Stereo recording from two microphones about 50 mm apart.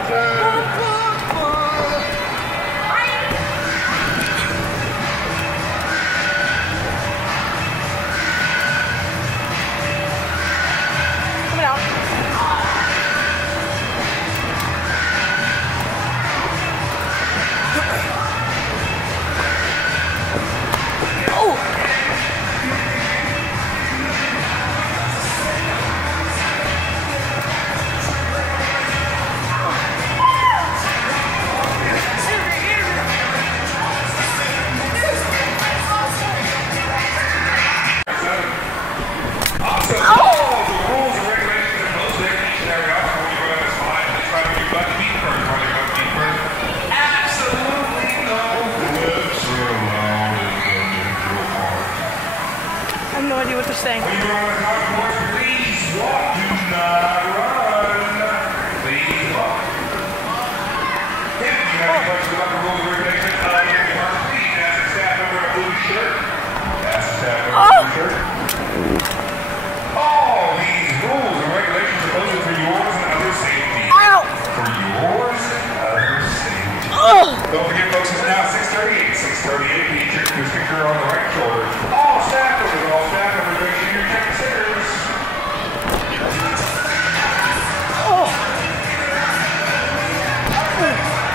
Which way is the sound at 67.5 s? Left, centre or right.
Left.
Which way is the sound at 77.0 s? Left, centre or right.
Centre.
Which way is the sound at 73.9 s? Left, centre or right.
Left.